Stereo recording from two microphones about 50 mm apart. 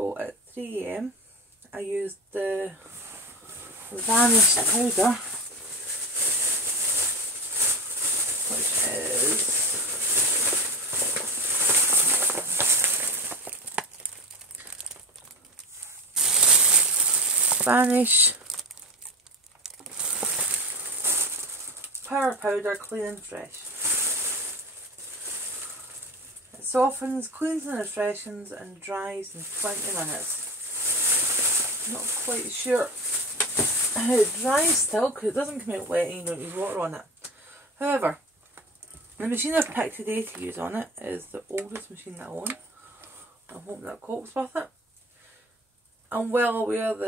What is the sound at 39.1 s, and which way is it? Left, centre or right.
Speech, right.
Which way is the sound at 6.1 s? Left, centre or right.
Right.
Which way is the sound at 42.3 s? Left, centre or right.
Right.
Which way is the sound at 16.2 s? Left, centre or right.
Centre.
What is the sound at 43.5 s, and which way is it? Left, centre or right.
Speech, right.